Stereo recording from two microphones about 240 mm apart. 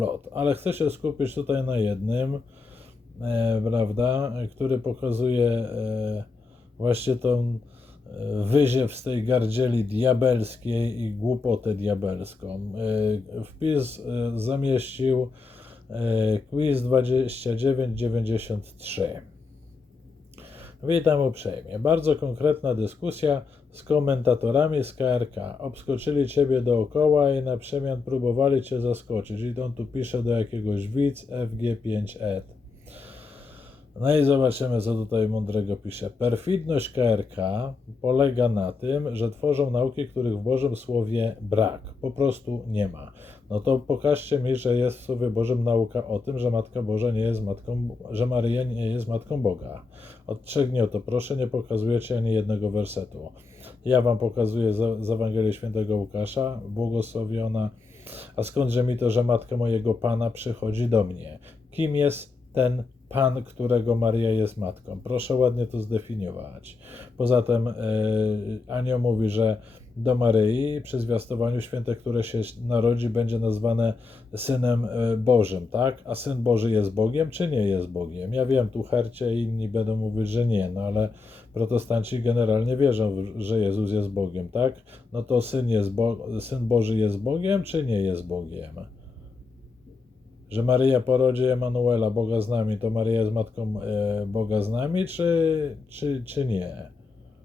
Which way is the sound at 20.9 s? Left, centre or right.
Centre.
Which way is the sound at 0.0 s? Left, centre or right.
Centre.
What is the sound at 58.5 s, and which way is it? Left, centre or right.
Speech, centre.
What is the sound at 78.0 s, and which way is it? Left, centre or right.
Speech, centre.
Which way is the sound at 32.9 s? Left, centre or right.
Centre.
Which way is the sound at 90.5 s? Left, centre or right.
Centre.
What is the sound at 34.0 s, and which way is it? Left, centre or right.
Speech, centre.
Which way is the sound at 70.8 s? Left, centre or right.
Centre.